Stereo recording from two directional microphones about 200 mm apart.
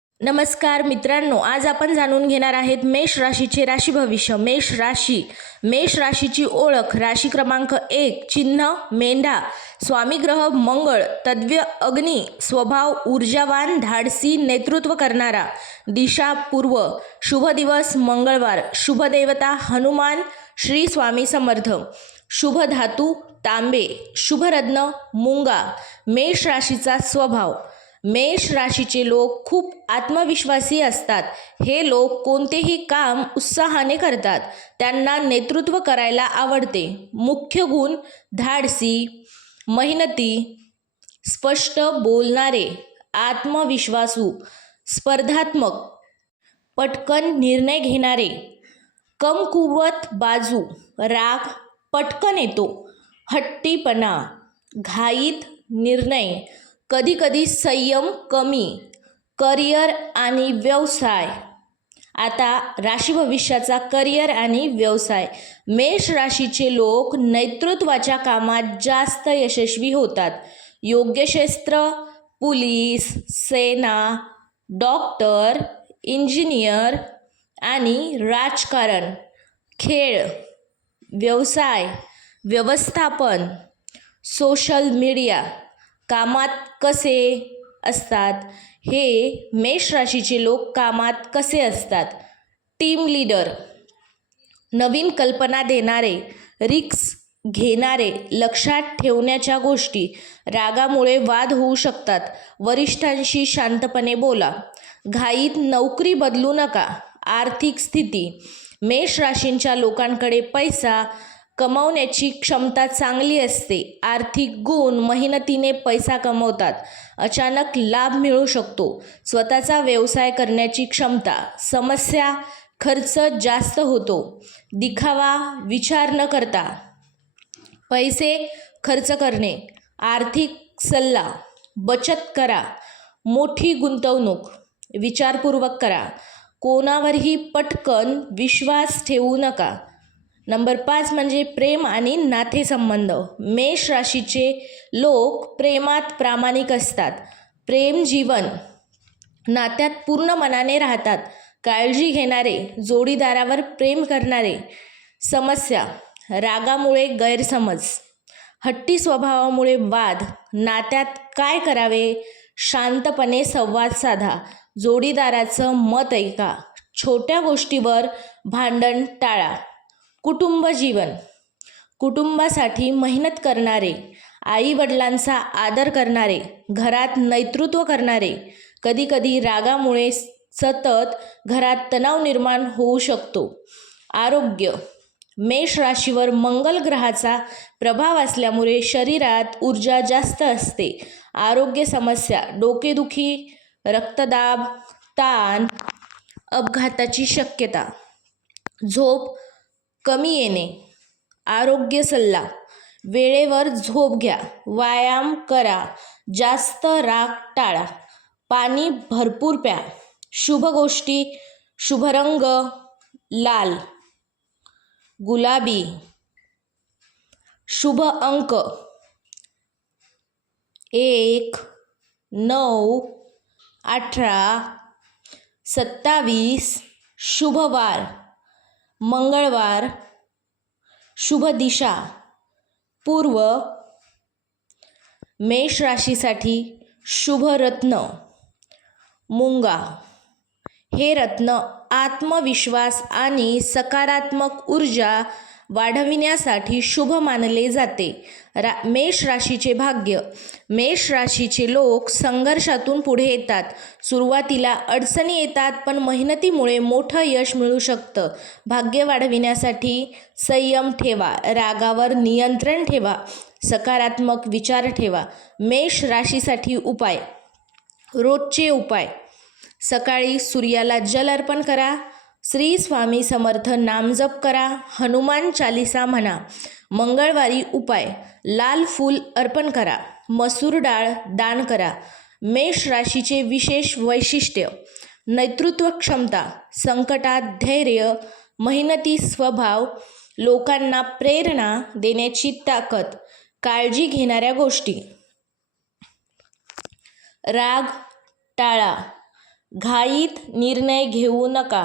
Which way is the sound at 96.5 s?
45° right (ahead or behind).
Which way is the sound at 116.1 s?
40° right (ahead or behind).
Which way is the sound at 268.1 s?
40° right (ahead or behind).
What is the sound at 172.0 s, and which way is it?
A woman's voice, 35° right (ahead or behind).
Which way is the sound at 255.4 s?
40° right (ahead or behind).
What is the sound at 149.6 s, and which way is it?
A woman's voice, 45° right (ahead or behind).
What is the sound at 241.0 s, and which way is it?
A woman's voice, 45° right (ahead or behind).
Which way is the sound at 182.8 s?
30° right (ahead or behind).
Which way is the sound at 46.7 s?
45° right (ahead or behind).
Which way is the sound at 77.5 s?
45° right (ahead or behind).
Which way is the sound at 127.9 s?
45° right (ahead or behind).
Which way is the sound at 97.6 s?
45° right (ahead or behind).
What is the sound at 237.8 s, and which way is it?
A woman's voice, 55° right (ahead or behind).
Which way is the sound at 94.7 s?
40° right (ahead or behind).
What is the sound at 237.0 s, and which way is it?
A woman's voice, 30° right (ahead or behind).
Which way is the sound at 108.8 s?
45° right (ahead or behind).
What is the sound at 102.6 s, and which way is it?
A woman's voice, 40° right (ahead or behind).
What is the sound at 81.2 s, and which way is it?
A woman's voice, 40° right (ahead or behind).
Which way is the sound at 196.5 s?
45° right (ahead or behind).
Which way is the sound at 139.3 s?
40° right (ahead or behind).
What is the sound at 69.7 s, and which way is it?
A woman's voice, 40° right (ahead or behind).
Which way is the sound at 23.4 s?
45° right (ahead or behind).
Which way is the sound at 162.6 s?
40° right (ahead or behind).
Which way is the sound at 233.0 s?
30° right (ahead or behind).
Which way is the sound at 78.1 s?
40° right (ahead or behind).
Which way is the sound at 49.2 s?
40° right (ahead or behind).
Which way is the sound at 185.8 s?
40° right (ahead or behind).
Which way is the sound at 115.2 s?
45° right (ahead or behind).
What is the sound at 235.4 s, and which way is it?
A woman's voice, 40° right (ahead or behind).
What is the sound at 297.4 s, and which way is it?
A woman's voice, 35° right (ahead or behind).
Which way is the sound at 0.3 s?
50° right (ahead or behind).